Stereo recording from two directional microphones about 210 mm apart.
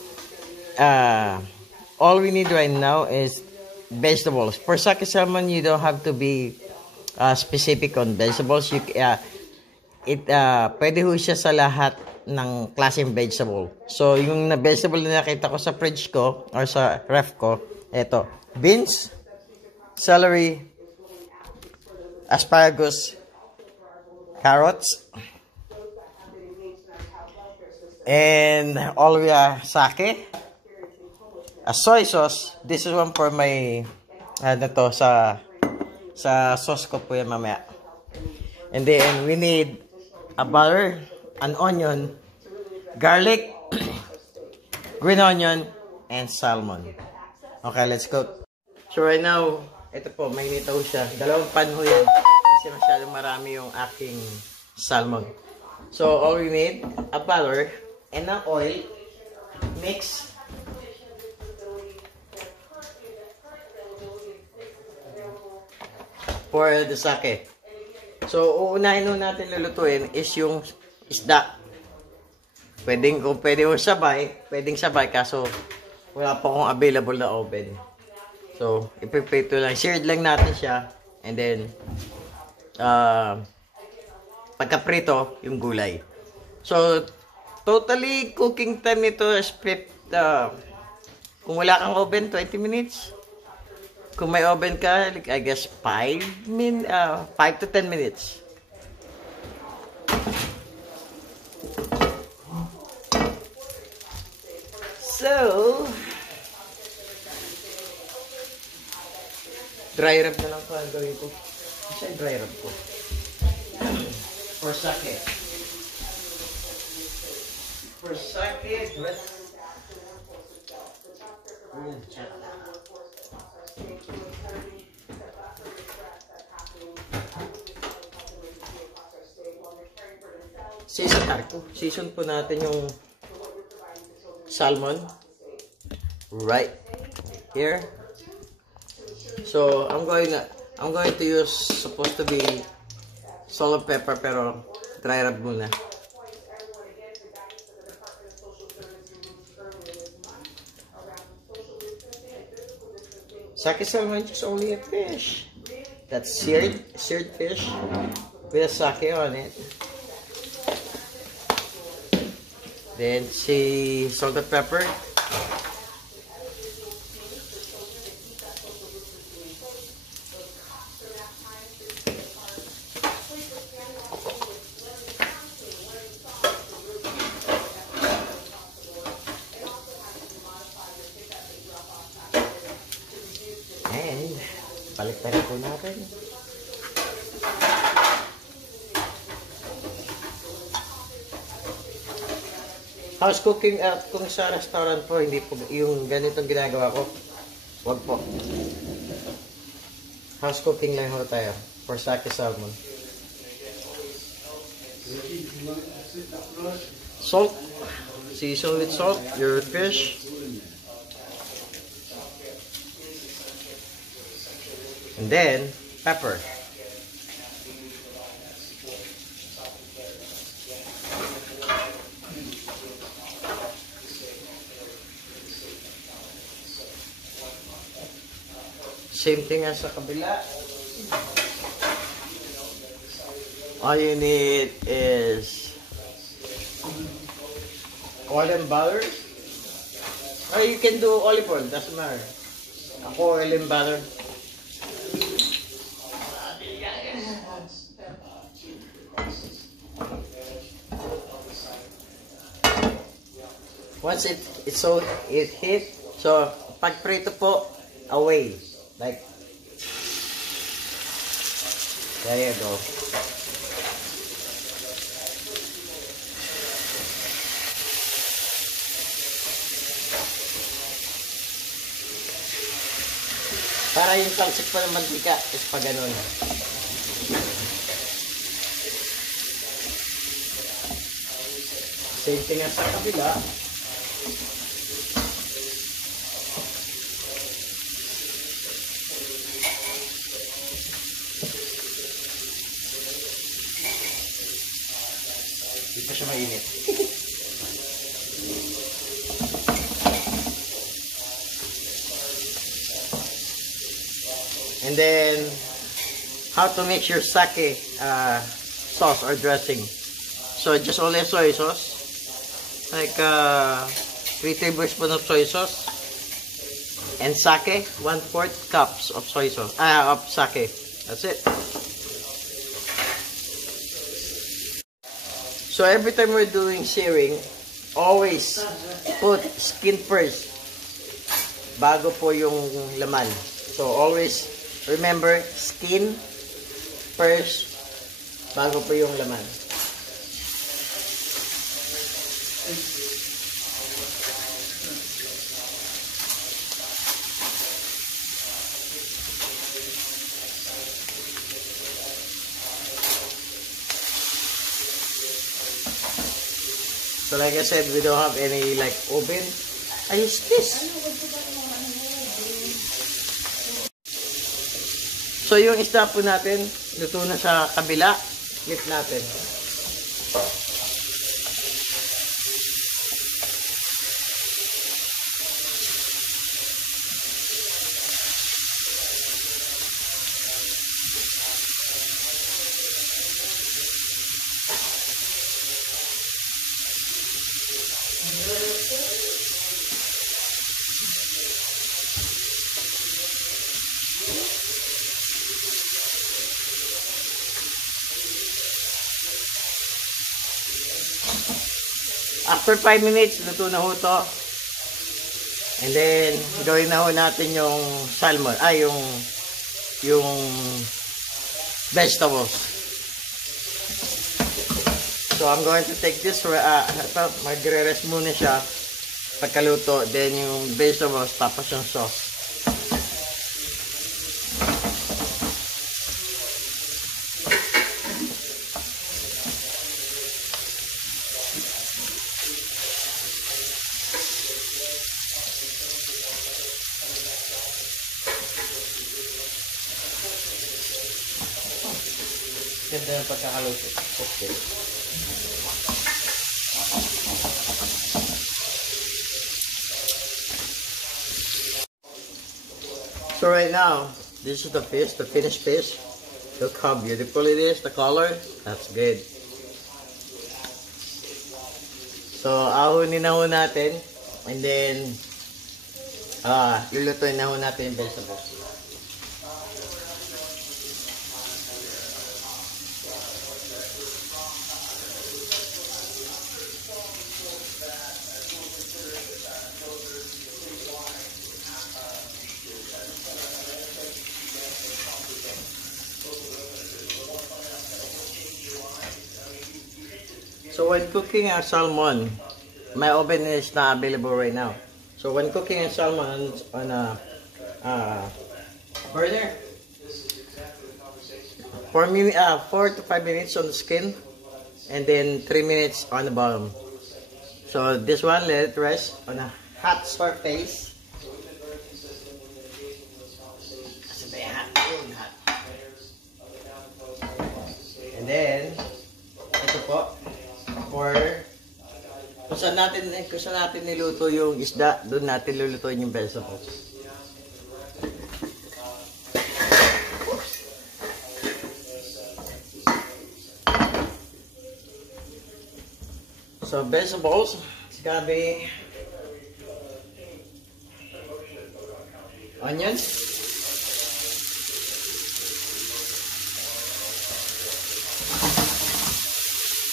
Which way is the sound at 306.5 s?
10° right (ahead or behind).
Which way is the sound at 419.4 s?
Centre (ahead or behind).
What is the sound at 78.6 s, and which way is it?
Speech, centre (ahead or behind).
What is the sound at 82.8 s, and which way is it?
Speech, centre (ahead or behind).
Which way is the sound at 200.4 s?
15° right (ahead or behind).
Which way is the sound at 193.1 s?
15° right (ahead or behind).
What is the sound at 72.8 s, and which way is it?
Speech, 5° left (ahead or behind).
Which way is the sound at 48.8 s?
5° right (ahead or behind).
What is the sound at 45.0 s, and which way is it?
Speech, 5° left (ahead or behind).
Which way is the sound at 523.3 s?
25° right (ahead or behind).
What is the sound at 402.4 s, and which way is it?
Speech, 10° right (ahead or behind).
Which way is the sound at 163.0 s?
5° right (ahead or behind).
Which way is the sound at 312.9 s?
5° right (ahead or behind).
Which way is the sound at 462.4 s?
15° right (ahead or behind).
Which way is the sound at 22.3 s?
5° right (ahead or behind).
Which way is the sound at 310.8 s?
5° right (ahead or behind).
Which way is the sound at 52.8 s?
5° right (ahead or behind).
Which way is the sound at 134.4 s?
15° right (ahead or behind).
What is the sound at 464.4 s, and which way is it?
Speech, 20° right (ahead or behind).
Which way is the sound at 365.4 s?
10° right (ahead or behind).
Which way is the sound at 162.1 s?
30° left (ahead or behind).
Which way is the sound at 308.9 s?
5° right (ahead or behind).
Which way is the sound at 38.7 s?
10° left (ahead or behind).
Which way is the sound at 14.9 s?
5° right (ahead or behind).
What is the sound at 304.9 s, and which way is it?
Sizzle, 15° right (ahead or behind).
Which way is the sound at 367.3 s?
5° left (ahead or behind).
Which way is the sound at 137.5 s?
15° right (ahead or behind).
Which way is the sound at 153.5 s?
15° right (ahead or behind).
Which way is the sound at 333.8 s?
10° right (ahead or behind).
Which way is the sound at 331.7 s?
15° right (ahead or behind).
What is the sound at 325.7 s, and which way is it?
Speech, 5° right (ahead or behind).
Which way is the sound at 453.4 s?
15° right (ahead or behind).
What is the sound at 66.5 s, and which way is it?
Speech, 15° right (ahead or behind).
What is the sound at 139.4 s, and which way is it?
Speech, 15° right (ahead or behind).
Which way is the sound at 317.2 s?
5° right (ahead or behind).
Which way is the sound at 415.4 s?
10° right (ahead or behind).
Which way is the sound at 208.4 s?
5° right (ahead or behind).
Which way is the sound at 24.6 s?
Centre (ahead or behind).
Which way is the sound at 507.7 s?
10° right (ahead or behind).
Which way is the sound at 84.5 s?
Centre (ahead or behind).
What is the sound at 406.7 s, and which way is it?
Speech, 10° right (ahead or behind).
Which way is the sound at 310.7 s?
Centre (ahead or behind).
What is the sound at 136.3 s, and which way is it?
Speech, 10° right (ahead or behind).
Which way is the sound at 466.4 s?
20° right (ahead or behind).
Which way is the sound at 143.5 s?
15° right (ahead or behind).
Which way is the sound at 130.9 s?
15° right (ahead or behind).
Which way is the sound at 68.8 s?
10° right (ahead or behind).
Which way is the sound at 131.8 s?
10° right (ahead or behind).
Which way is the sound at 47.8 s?
15° left (ahead or behind).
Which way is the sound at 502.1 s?
15° right (ahead or behind).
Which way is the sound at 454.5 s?
15° right (ahead or behind).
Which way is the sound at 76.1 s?
15° right (ahead or behind).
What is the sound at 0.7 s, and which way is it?
Speech, 5° left (ahead or behind).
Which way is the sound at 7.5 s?
Centre (ahead or behind).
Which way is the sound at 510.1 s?
25° right (ahead or behind).